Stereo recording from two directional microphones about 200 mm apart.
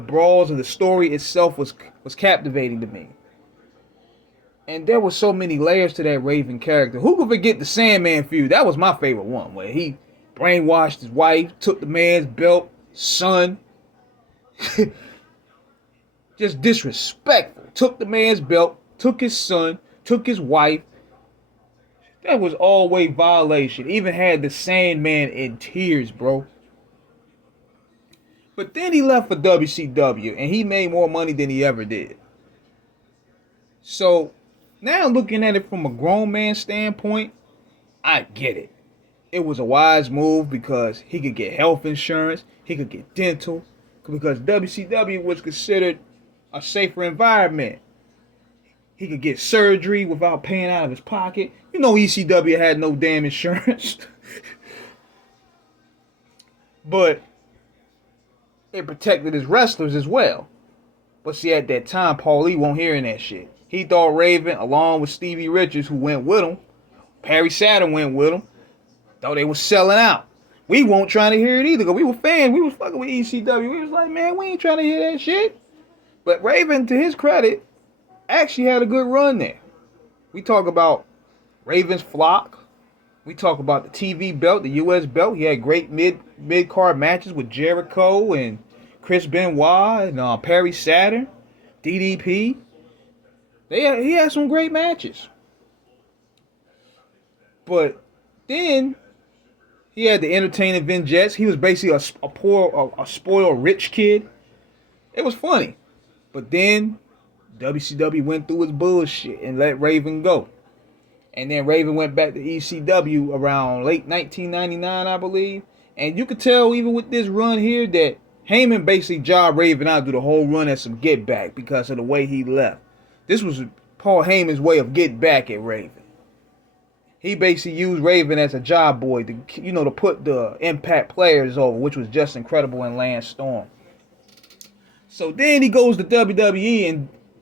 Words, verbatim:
brawls and the story itself was was captivating to me. And there were so many layers to that Raven character. Who could forget the Sandman feud? That was my favorite one, where he brainwashed his wife, took the man's belt, son. Just disrespectful. Took the man's belt, took his son, took his wife. That was always violation. Even had the Sandman in tears, bro. But then he left for W C W, and he made more money than he ever did. So, now looking at it from a grown man standpoint, I get it. It was a wise move because he could get health insurance, he could get dental, because W C W was considered a safer environment. He could get surgery without paying out of his pocket. You know E C W had no damn insurance. But it protected his wrestlers as well. But see, at that time, Paul Lee won't hearing that shit. He thought Raven, along with Stevie Richards, who went with him, Perry Saturn went with him, thought they was selling out. We weren't trying to hear it either, because we were fans. We was fucking with E C W. We was like, man, we ain't trying to hear that shit. But Raven, to his credit, actually had a good run there. We talk about Raven's flock. We talk about the T V belt, the U S belt. He had great mid mid card matches with Jericho and Chris Benoit and uh, Perry Saturn, D D P. They had, he had some great matches. But then he had the entertaining Vingettes. He was basically a, a poor, a, a spoiled rich kid. It was funny. But then W C W went through his bullshit and let Raven go. And then Raven went back to E C W around late nineteen ninety-nine, I believe. And you could tell even with this run here that Heyman basically jobbed Raven out through the whole run as some get back because of the way he left. This was Paul Heyman's way of getting back at Raven. He basically used Raven as a job boy to, you know, to put the Impact players over, which was just incredible in Lance Storm. So then he goes to W W E and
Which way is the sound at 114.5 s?
30° right (ahead or behind).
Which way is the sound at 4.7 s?
25° right (ahead or behind).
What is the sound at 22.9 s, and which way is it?
Speech, 50° right (ahead or behind).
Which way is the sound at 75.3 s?
35° right (ahead or behind).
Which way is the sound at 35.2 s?
50° right (ahead or behind).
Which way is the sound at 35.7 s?
30° right (ahead or behind).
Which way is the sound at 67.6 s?
50° right (ahead or behind).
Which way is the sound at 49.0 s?
40° right (ahead or behind).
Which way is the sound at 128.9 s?
40° right (ahead or behind).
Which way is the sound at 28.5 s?
35° right (ahead or behind).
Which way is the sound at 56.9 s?
35° right (ahead or behind).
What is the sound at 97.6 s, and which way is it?
A man's voice, 30° right (ahead or behind).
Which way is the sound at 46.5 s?
35° right (ahead or behind).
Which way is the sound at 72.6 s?
50° right (ahead or behind).